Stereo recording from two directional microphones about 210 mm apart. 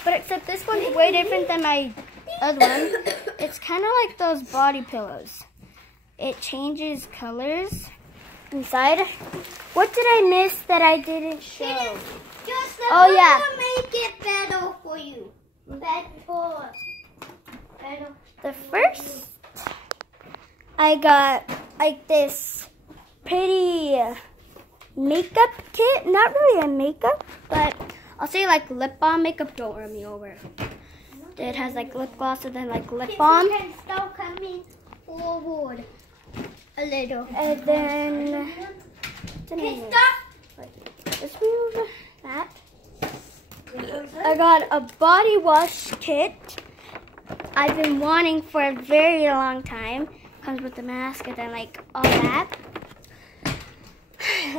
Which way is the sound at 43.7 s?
25° right (ahead or behind).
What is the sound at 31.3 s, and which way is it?
A woman's voice, centre (ahead or behind).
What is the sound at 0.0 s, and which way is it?
A woman's voice, 10° left (ahead or behind).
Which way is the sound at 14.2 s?
40° left (ahead or behind).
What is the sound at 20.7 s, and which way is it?
A woman's voice, 20° right (ahead or behind).